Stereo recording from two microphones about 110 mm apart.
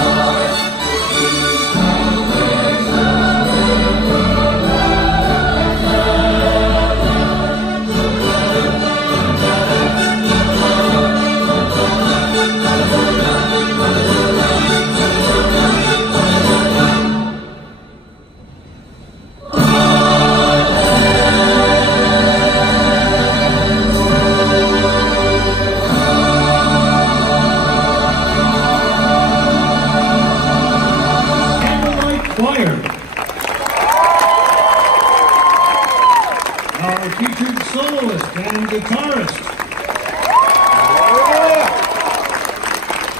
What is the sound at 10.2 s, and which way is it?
Music, 65° right (ahead or behind).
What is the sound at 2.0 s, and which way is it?
Music, 50° right (ahead or behind).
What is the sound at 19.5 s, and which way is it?
Music, 60° right (ahead or behind).